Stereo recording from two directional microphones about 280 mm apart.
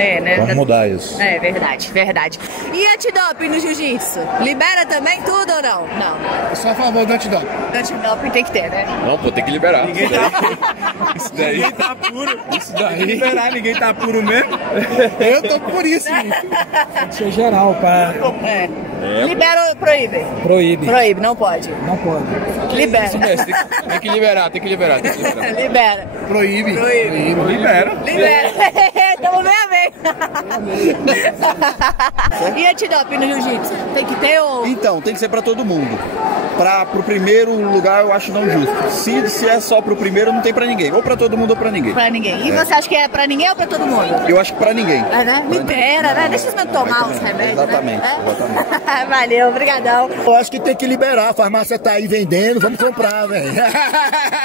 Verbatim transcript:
É, né? Vamos mudar isso. É, verdade, verdade. E antidoping no jiu-jitsu? Libera também tudo ou não? Não. Eu sou a favor do antidoping. Antidoping tem que ter, né? Não, pô, tem que liberar. Ninguém tá... Isso daí. Ninguém tá puro. Isso daí. Tem que liberar, ninguém tá puro mesmo. Eu tô por isso. Tem que ser geral, pá. É. É. Libera ou proíbe? Proíbe. Proíbe, não pode. Não pode. Libera. Isso mesmo, tem, que, tem que liberar, tem que liberar. Tem que liberar. Libera. Proíbe. Proíbe. Proíbe. Libera. Libera. Tamo bem a bem. E antidoping no jiu-jitsu? Tem que ter ou... Então, tem que ser pra todo mundo. Pra, pro primeiro lugar eu acho não justo. Se, se é só pro primeiro, não tem pra ninguém. Ou pra todo mundo ou pra ninguém. Pra ninguém. E é. Você acha que é pra ninguém ou pra todo mundo? Eu acho que pra ninguém. É, né? Libera, né? Deixa eu tomar os remédios. Exatamente, né? Exatamente. Valeu, obrigadão. Eu acho que tem que liberar. A farmácia tá aí vendendo, vamos comprar, velho.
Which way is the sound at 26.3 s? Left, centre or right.
Right.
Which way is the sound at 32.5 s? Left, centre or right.
Right.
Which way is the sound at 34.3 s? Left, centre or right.
Right.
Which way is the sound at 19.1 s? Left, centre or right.
Centre.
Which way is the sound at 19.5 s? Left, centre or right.
Right.